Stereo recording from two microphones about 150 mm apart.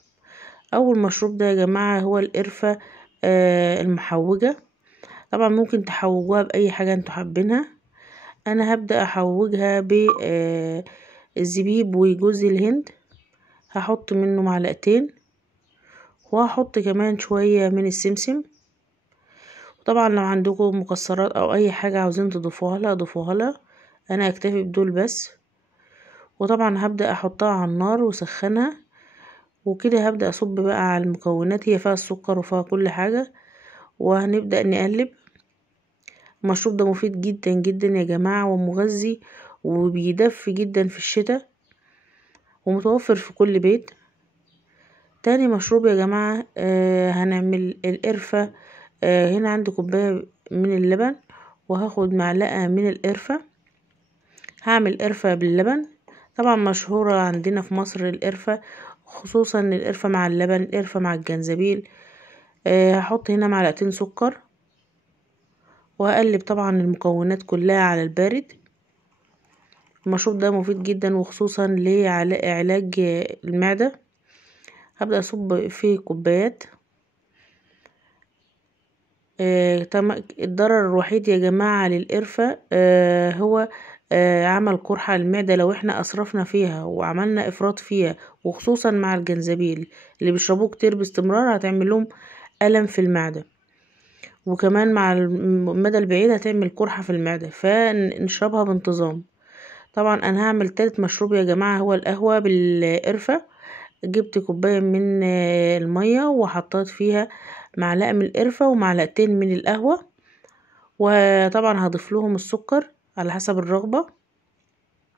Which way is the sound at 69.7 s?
15° right (ahead or behind).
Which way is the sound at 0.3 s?
20° right (ahead or behind).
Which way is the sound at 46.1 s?
15° right (ahead or behind).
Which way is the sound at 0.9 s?
15° right (ahead or behind).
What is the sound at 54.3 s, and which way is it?
Speech, 15° right (ahead or behind).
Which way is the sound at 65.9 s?
20° right (ahead or behind).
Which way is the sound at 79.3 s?
20° right (ahead or behind).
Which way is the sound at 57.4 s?
15° right (ahead or behind).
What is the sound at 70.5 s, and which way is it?
Speech, 15° right (ahead or behind).